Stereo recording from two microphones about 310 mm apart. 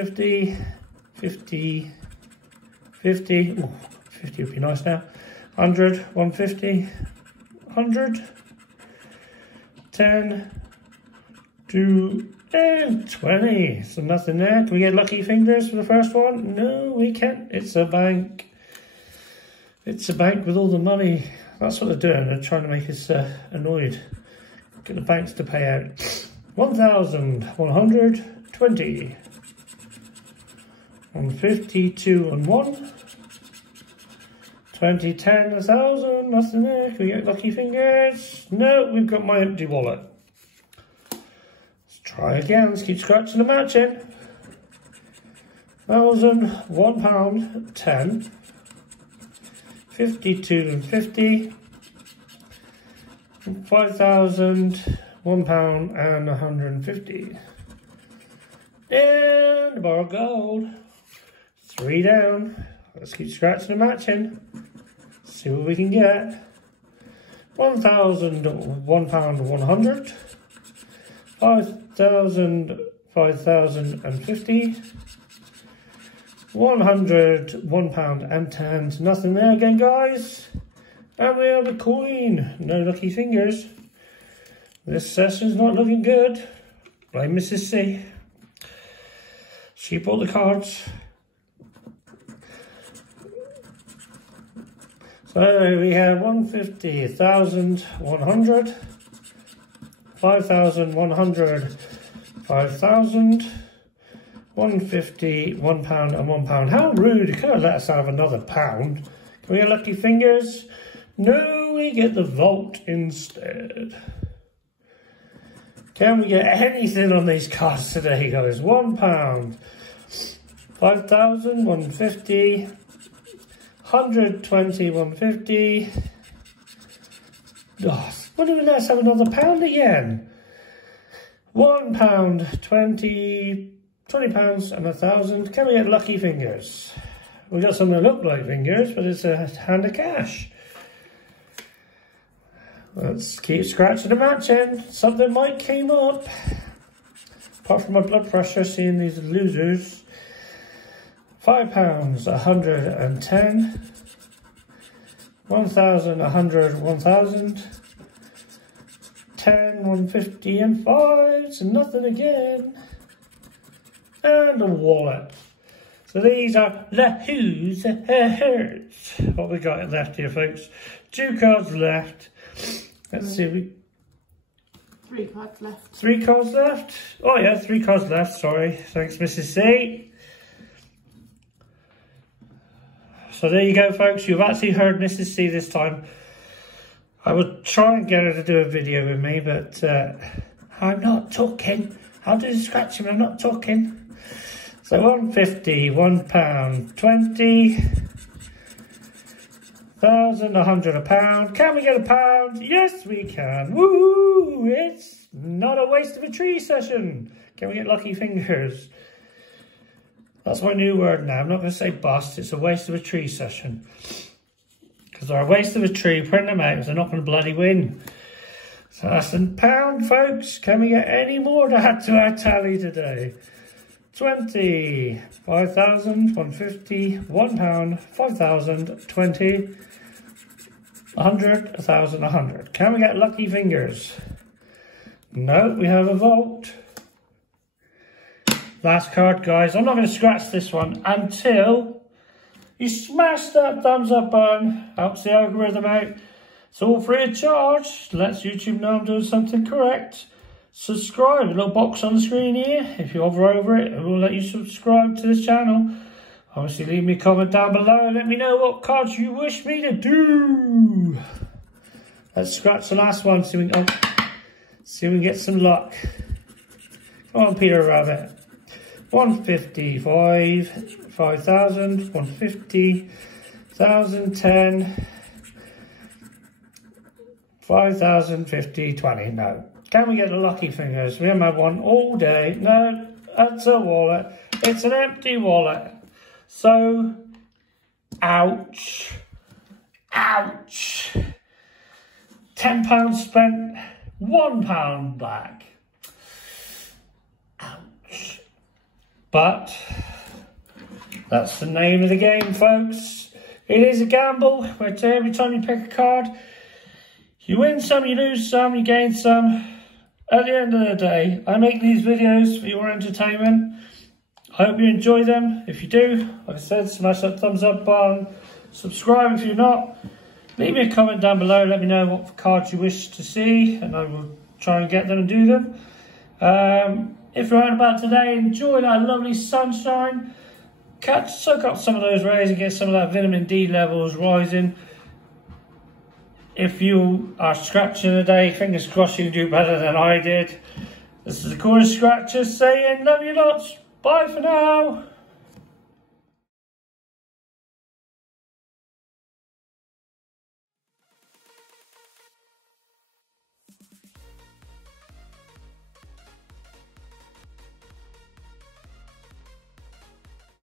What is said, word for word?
fifty, fifty, fifty, oh, fifty would be nice now. one hundred, one fifty, one hundred, ten, two, and twenty. So nothing there. Can we get lucky fingers for the first one? No, we can't. It's a bank. It's a bank with all the money. That's what they're doing. They're trying to make us uh, annoyed. Get the banks to pay out. one thousand, one hundred twenty. one fifty-two and one. twenty, ten, a thousand, nothing there. Can we get lucky fingers? No, we've got my empty wallet. Let's try again. Let's keep scratching the match in. Thousand, one pound, ten. fifty-two and fifty. Five thousand, one pound and one hundred and fifty. And a bar of gold. Three down. Let's keep scratching the match in. See what we can get. One thousand, one pound, one hundred. Five thousand, five thousand and fifty. One hundred, one pound and ten. Nothing there again, guys. And we have a coin. No lucky fingers. This session's not looking good. Blame Missus C. She bought the cards. So we have one fifty, one thousand, one hundred, five thousand, one hundred, five thousand, one fifty, one pound and one pound. How rude, you could have let us have another pound. Can we get lucky fingers? No, we get the vault instead. Can we get anything on these cards today, guys? One pound, five thousand, one fifty, one hundred twenty, one fifty. Oh, why don't we let us have another pound again? One pound, twenty, twenty pounds and a thousand. Can we get lucky fingers? We got some that look like fingers, but it's a hand of cash. Let's keep scratching the match in. Something might came up. Apart from my blood pressure, seeing these losers. Five pounds, a hundred and ten. One thousand, a hundred, one thousand. Ten, one fifty, and five. It's nothing again. And a wallet. So these are the who's hers. What we got left here, folks? Two cards left. Let's see. We three cards left. Three cards left. Oh yeah, three cards left. Sorry. Thanks, Missus C. So there you go, folks. You've actually heard Missus C this time. I would try and get her to do a video with me, but uh, I'm not talking. I'll do the scratching, but I'm not talking. So one fifty, one pound twenty, thousand, a hundred a pound. Can we get a pound? Yes, we can. Woo! It's not a waste of a tree session. Can we get lucky fingers? That's my new word now. I'm not going to say bust. It's a waste of a tree session. Because they're a waste of a tree. Print them out because they're not going to bloody win. So that's a pound, folks. Can we get any more to add to our tally today? twenty, five thousand, one fifty, one pound, five thousand, twenty, a hundred, a thousand, a hundred. Can we get lucky fingers? No, we have a vault. Last card, guys. I'm not going to scratch this one until you smash that thumbs up button. Helps the algorithm out. It's all free of charge. Lets YouTube know I'm doing something correct. Subscribe, a little box on the screen here. If you hover over it, it will let you subscribe to this channel. Obviously, leave me a comment down below and let me know what cards you wish me to do. Let's scratch the last one. See if we can, oh, see if we can get some luck. Come on, Peter Rabbit. one fifty-five, five thousand, one fifty, one thousand, ten, five thousand, fifty, twenty. No. Can we get the lucky fingers? We haven't had one all day. No, that's a wallet. It's an empty wallet. So, ouch. Ouch. ten pounds spent, one pound back. Ouch. But, that's the name of the game, folks. It is a gamble. But every time you pick a card, you win some, you lose some, you gain some. At the end of the day, I make these videos for your entertainment. I hope you enjoy them. If you do, like I said, smash that thumbs up button. Subscribe if you're not. Leave me a comment down below. Let me know what cards you wish to see, and I will try and get them and do them. Um, if you're out about today, enjoy that lovely sunshine. Catch, soak up some of those rays and get some of that vitamin D levels rising. If you are scratching today, fingers crossed you do better than I did. This is the Corner Scratcher saying love you lots. Bye for now.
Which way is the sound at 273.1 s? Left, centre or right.
Centre.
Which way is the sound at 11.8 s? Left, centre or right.
Left.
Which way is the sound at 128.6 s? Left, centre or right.
Centre.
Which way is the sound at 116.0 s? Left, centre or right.
Centre.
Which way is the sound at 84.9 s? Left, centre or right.
Centre.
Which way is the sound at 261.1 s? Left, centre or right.
Centre.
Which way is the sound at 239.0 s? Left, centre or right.
Centre.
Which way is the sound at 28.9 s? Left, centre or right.
Centre.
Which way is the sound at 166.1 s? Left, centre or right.
Centre.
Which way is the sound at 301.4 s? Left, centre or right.
Centre.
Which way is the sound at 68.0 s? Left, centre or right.
Centre.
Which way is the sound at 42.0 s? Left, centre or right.
Centre.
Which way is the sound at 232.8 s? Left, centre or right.
Centre.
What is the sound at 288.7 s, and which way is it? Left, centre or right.
Speech, centre.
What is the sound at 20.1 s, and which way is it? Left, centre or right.
Speech, centre.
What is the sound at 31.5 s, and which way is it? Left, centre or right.
Speech, centre.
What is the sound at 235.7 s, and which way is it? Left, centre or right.
Speech, centre.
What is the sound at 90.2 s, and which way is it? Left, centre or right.
A man's voice, centre.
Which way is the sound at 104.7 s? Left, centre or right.
Centre.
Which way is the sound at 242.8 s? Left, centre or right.
Centre.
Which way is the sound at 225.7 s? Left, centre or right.
Centre.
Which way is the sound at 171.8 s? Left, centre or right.
Centre.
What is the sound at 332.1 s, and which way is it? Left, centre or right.
A man's voice, centre.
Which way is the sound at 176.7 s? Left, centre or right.
Centre.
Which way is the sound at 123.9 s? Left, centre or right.
Centre.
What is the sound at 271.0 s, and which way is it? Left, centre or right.
Speech, centre.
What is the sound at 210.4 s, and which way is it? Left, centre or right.
A man's voice, centre.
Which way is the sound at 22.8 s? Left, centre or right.
Centre.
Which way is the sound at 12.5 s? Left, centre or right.
Centre.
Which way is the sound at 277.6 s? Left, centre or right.
Centre.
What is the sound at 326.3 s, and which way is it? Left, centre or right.
Mantra, centre.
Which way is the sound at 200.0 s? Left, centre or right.
Centre.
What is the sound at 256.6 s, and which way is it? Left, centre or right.
A man's voice, centre.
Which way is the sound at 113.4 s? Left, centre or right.
Centre.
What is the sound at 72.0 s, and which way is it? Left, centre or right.
A man's voice, centre.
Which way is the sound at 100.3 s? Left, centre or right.
Centre.